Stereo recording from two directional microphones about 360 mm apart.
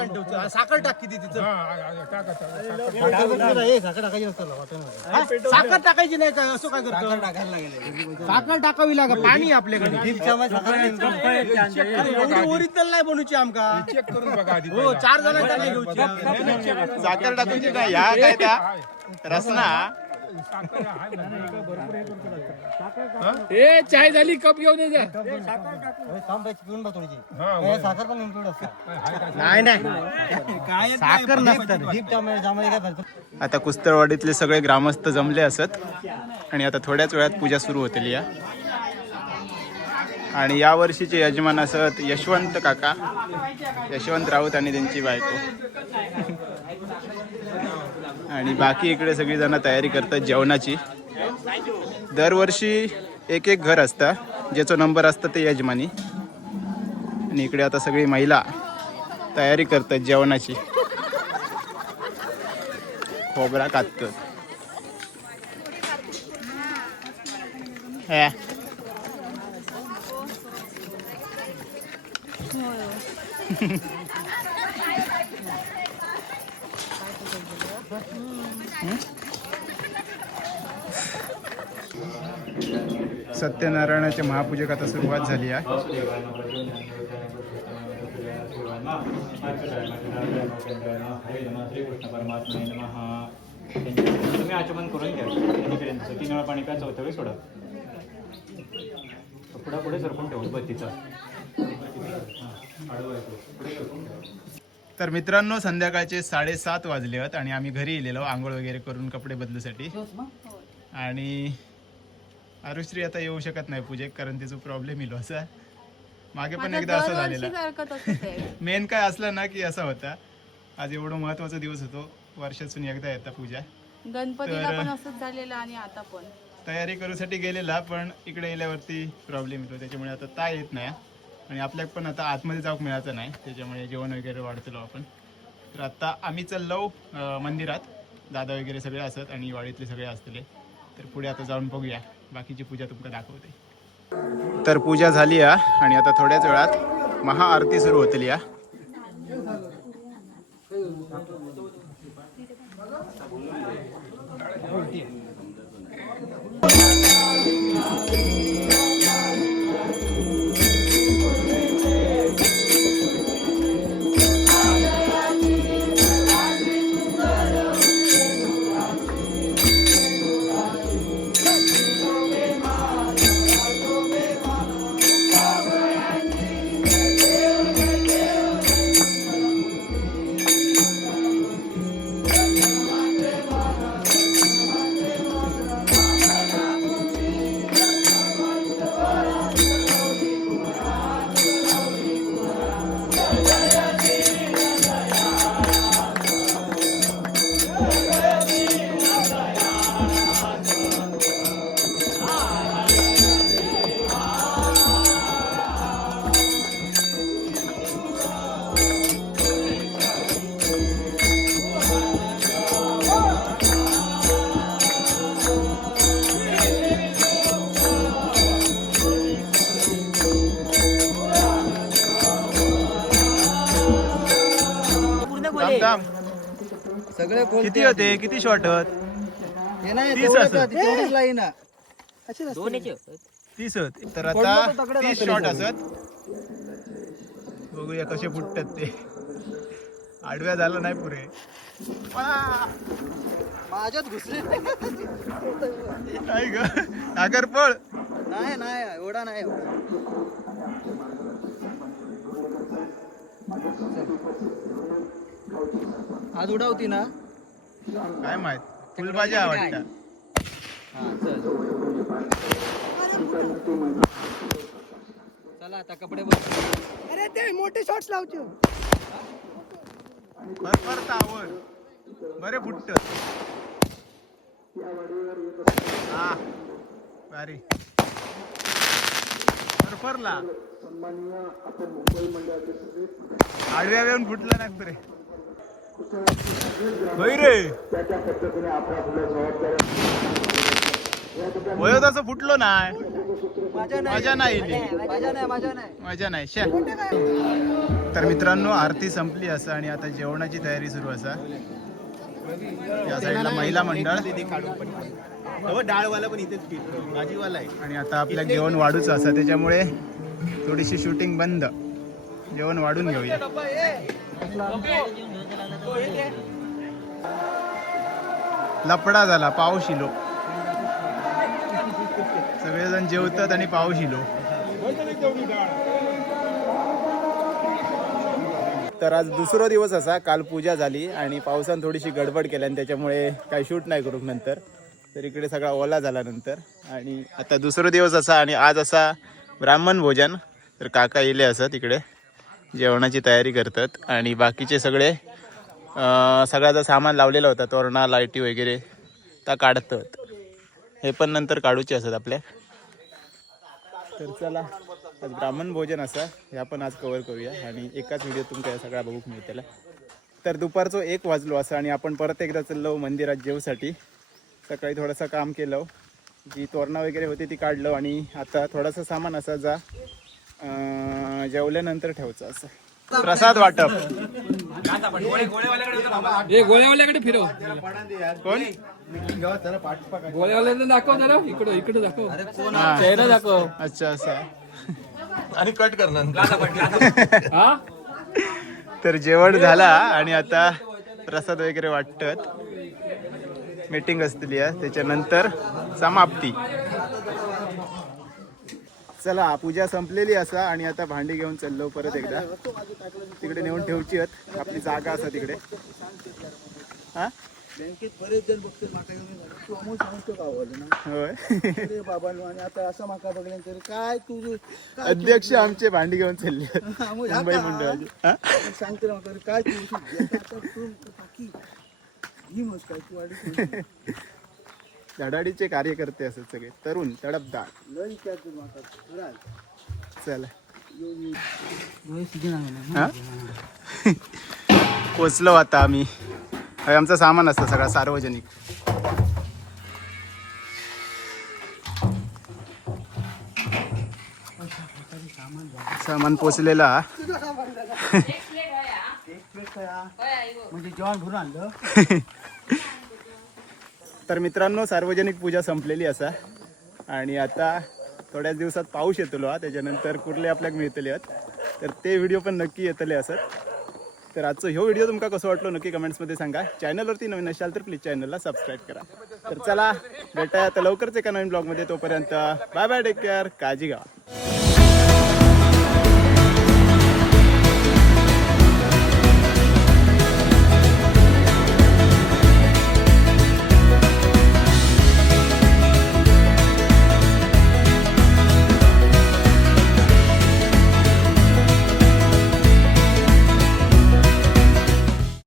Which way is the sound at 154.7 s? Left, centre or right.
Left.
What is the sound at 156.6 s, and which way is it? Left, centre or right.
Music, centre.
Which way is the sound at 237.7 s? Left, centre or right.
Centre.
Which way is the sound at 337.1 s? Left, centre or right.
Right.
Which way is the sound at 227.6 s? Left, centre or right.
Centre.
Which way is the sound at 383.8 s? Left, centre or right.
Centre.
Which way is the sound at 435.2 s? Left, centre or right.
Centre.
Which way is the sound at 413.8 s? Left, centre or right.
Centre.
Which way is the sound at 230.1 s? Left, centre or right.
Centre.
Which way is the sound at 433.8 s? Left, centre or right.
Centre.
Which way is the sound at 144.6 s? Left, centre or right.
Centre.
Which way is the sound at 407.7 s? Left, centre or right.
Left.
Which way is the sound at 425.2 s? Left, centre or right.
Centre.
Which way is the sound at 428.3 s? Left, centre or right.
Centre.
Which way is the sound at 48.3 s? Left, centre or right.
Centre.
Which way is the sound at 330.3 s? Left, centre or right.
Centre.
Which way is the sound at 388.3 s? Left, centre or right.
Centre.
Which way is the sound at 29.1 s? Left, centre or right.
Left.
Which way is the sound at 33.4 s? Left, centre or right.
Centre.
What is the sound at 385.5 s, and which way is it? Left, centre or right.
A man's voice, centre.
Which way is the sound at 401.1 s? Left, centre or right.
Centre.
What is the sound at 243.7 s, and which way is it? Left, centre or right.
Speech, centre.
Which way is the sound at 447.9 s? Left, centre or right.
Centre.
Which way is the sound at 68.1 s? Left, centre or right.
Centre.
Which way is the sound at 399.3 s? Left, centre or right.
Centre.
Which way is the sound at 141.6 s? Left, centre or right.
Centre.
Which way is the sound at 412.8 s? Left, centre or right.
Centre.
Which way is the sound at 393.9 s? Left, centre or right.
Centre.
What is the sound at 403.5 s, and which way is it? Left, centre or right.
Speech, centre.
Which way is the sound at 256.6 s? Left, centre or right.
Right.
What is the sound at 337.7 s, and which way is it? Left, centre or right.
A man's voice, centre.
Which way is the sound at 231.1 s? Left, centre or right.
Right.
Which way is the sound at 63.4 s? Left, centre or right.
Centre.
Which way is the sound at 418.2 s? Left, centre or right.
Right.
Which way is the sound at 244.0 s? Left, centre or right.
Centre.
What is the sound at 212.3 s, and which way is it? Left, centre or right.
Music, centre.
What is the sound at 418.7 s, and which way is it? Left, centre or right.
Speech, centre.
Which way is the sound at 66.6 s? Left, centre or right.
Left.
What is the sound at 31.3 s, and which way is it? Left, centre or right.
Speech, left.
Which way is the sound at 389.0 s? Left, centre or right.
Centre.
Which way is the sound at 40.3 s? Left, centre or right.
Centre.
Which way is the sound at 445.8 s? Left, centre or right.
Centre.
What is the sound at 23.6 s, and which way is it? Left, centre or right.
Speech, right.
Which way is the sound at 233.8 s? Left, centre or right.
Centre.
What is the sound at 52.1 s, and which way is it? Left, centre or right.
A man's voice, centre.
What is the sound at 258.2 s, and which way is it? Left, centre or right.
A man's voice, centre.